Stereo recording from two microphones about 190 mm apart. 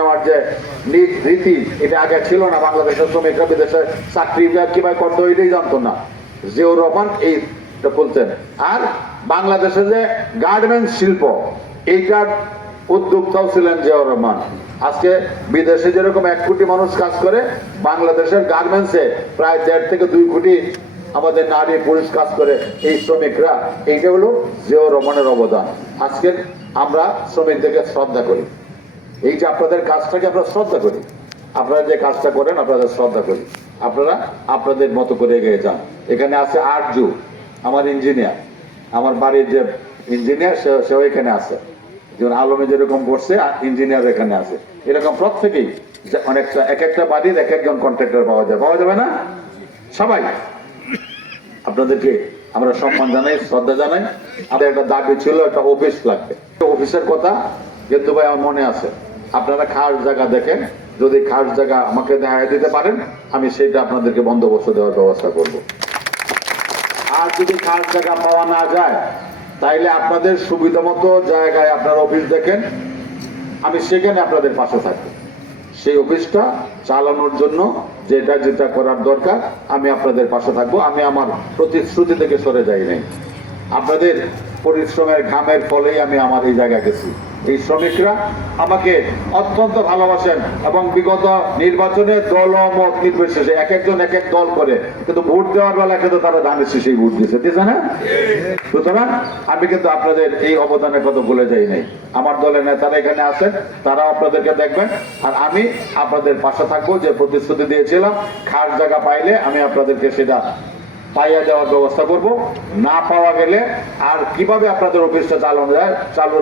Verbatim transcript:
যে রীতি এটা আগে ছিল না, বাংলাদেশের শ্রমিকরা বিদেশে চাকরি কিভাবে করতে এটাই জানতো না। জিয়াউর রহমান এইটা বলছেন। আর বাংলাদেশে যে গার্মেন্টস শিল্প এইটার উদ্যোক্তাও ছিলেন জিয়াউর রহমান। আজকে বিদেশে যেরকম এক কোটি মানুষ কাজ করে, বাংলাদেশের গার্মেন্টসে প্রায় দেড় থেকে দুই কোটি আমাদের নারী পুরুষ কাজ করে, এই শ্রমিকরা। এইটা হলো জিয়াউর রহমানের অবদান। আজকে আমরা শ্রমিকদেরকে শ্রদ্ধা করি, এই যে আপনাদের কাজটাকে আমরা শ্রদ্ধা করি, আপনারা যে কাজটা করেন আপনাদের শ্রদ্ধা করি। আপনারা আপনাদের মতো করে এগিয়ে যান। এখানে আছে আরজু, আমার ইঞ্জিনিয়ার, আমার বাড়ির যে ইঞ্জিনিয়ার সেও এখানে আছে। যেমন আলমে যেরকম করছে ইঞ্জিনিয়ার এখানে আছে, এরকম প্রত্যেকেই অনেকটা এক একটা বাড়ির এক একজন কন্ট্রাক্টর পাওয়া যায়, পাওয়া যাবে না? সবাই আপনাদেরকে আমরা সম্মান জানাই, শ্রদ্ধা জানাই। আমাদের একটা দাবি ছিল একটা অফিস লাগবে, অফিসের কথা কিন্তু ভাই আমার মনে আছে। আপনারা খাস জায়গা দেখেন, যদি খাস জায়গা আমাকে দেখা দিতে পারেন আমি সেইটা আপনাদেরকে বন্দোবস্ত দেওয়ার ব্যবস্থা করব। আর যদি খাস জায়গা পাওয়া না যায় তাইলে আপনাদের সুবিধা মতো জায়গায় আপনার অফিস দেখেন, আমি সেখানে আপনাদের পাশে থাকবো। সেই অফিসটা চালানোর জন্য যেটা যেটা করার দরকার আমি আপনাদের পাশে থাকবো। আমি আমার প্রতিশ্রুতি থেকে সরে যাই নাই। আপনাদের পরিশ্রমের ঘামের ফলেই আমি আমার এই জায়গায় গেছি। এই শ্রমিকরা আমাকে অত্যন্ত ভালোবাসেন এবং বিগত নির্বাচনে দল মত নির্বিশেষে এক একজন এক এক দল করে, কিন্তু ভোট দেওয়ার বেলা কিন্তু তারা ধানের শীষেই ভোট দিয়েছে, দিয়েছে না? সুতরাং আমি কিন্তু আপনাদের এই অবদানের কথা বলে যাই নাই। আমার দলের নেতারা এখানে আছেন, তারা আপনাদেরকে দেখবেন, আর আমি আপনাদের পাশে থাকবো। যে প্রতিশ্রুতি দিয়েছিলাম খাস জায়গা পাইলে আমি আপনাদেরকে সেটা পাইয়া দেওয়ার ব্যবস্থা করব। না পাওয়া গেলে আর কিভাবে আপনাদের অফিসটা চালানো যায় চালু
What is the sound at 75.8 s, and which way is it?
A man's voice, 30° right (ahead or behind).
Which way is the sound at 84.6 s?
35° right (ahead or behind).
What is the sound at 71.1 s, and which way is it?
A man's voice, 30° right (ahead or behind).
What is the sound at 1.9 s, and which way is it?
A man's voice, 30° right (ahead or behind).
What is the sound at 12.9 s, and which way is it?
A man's voice, 25° right (ahead or behind).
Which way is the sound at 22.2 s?
30° right (ahead or behind).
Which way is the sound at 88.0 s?
40° right (ahead or behind).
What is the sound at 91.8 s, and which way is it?
A man's voice, 35° right (ahead or behind).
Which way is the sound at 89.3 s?
35° right (ahead or behind).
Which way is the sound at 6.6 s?
25° right (ahead or behind).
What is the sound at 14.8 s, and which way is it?
A man's voice, 20° right (ahead or behind).